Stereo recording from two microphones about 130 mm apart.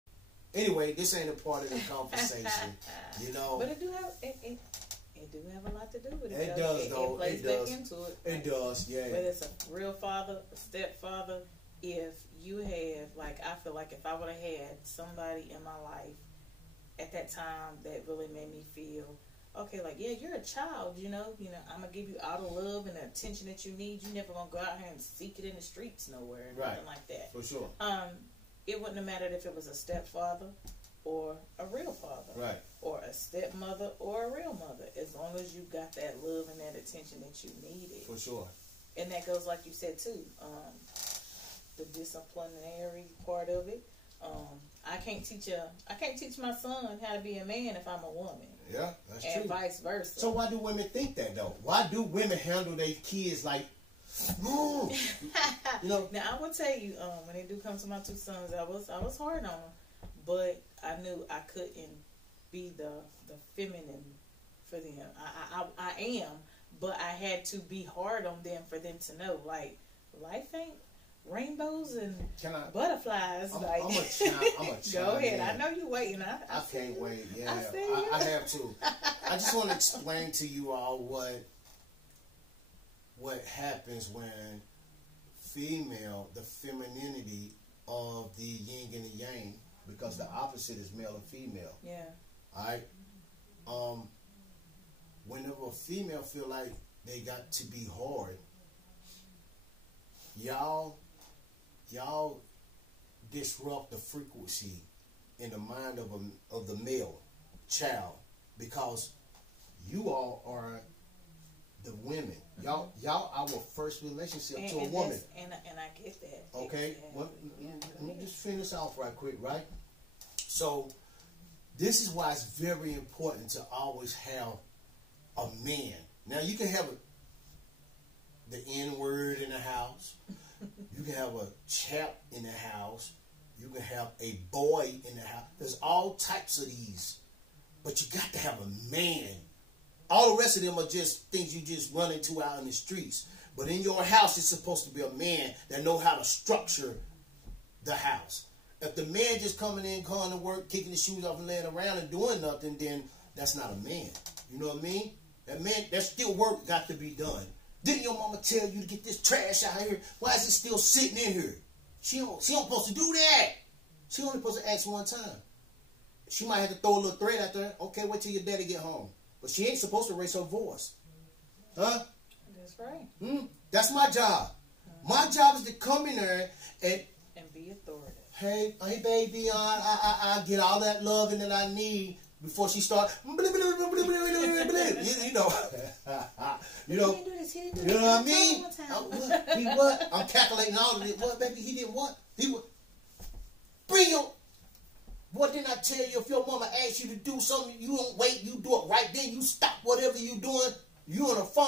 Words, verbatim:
Anyway, this ain't a part of the conversation, you know. But it do have it, it, it do have a lot to do with it. It though. does, it, though. It plays it does. back into it. It like, does, yeah. Whether it's a real father, a stepfather, if you have, like, I feel like if I would have had somebody in my life at that time that really made me feel, okay, like, yeah, you're a child, you know, you know, I'm gonna give you all the love and the attention that you need. You never gonna go out here and seek it in the streets nowhere, and right. nothing like that. For sure. Um. It wouldn't have mattered if it was a stepfather or a real father. Right. Or a stepmother or a real mother. As long as you got that love and that attention that you needed. For sure. And that goes like you said too. Um, the disciplinary part of it. Um, I can't teach a I can't teach my son how to be a man if I'm a woman. Yeah, that's and true. And vice versa. So why do women think that though? Why do women handle their kids like you know? Now I will tell you, um, when they do come to my two sons, I was I was hard on them, but I knew I couldn't be the the feminine for them. I I, I am, but I had to be hard on them for them to know, like, life ain't rainbows and Can I, butterflies. I'm, like, I'm a child. I'm a child. Go ahead. Man. I know you waiting. I, I, I can't you. wait. Yeah, I, I, I have to. I just want to explain to you all what. what happens when female, the femininity of the yin and the yang, because the opposite is male and female. Yeah. Alright? Um, whenever a female feel like they got to be hard, y'all, y'all disrupt the frequency in the mind of a, of the male child, because you all are the women. Y'all, y'all, our first relationship and, to a and woman. And, and I get that. Okay? Yeah. Well, yeah. Let me just finish off right quick, right? So, this is why it's very important to always have a man. Now, you can have a, the N-word in the house. You can have a chap in the house. You can have a boy in the house. There's all types of these. But you got to have a man. All the rest of them are just things you just run into out in the streets. But in your house, it's supposed to be a man that know how to structure the house. If the man just coming in, going to work, kicking his shoes off and laying around and doing nothing, then that's not a man. You know what I mean? That man, that still work got to be done. Didn't your mama tell you to get this trash out here? Why is it still sitting in here? She don't, she don't supposed to do that. She only supposed to ask one time. She might have to throw a little thread out there. Okay, wait till your daddy get home. But she ain't supposed to raise her voice. Huh? That's right. Hmm? That's my job. Mm-hmm. My job is to come in there and... And be authoritative. Hey, hey baby, I, I, I, I get all that loving that I need before she start... you, you know. you know. He didn't do this. He didn't do you know what I mean? Oh, what? He what? I'm calculating all of it. What, baby? He did what? He what? Bring your... What didn't I tell you? If your mama asks you to do something, you don't wait, you do it right then. You stop whatever you doing. You on the phone.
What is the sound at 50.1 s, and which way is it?
Speech, 25° right (ahead or behind).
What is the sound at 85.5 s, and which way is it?
Speech, 25° right (ahead or behind).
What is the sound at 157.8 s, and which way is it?
Speech, 20° right (ahead or behind).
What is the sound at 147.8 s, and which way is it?
Speech, 25° right (ahead or behind).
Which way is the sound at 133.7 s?
25° right (ahead or behind).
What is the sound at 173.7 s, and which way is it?
Speech, 25° right (ahead or behind).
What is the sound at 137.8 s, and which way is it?
Speech, 25° right (ahead or behind).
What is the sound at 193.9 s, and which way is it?
Speech, 25° right (ahead or behind).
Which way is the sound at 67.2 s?
5° left (ahead or behind).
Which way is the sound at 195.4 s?
25° right (ahead or behind).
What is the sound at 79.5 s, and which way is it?
Speech, 25° right (ahead or behind).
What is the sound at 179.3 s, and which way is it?
Speech, 25° right (ahead or behind).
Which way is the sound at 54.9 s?
5° left (ahead or behind).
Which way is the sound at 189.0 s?
5° left (ahead or behind).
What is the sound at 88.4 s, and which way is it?
Speech, 25° right (ahead or behind).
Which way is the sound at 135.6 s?
25° right (ahead or behind).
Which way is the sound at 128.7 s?
25° right (ahead or behind).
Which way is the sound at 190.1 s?
25° right (ahead or behind).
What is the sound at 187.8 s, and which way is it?
Speech, 20° right (ahead or behind).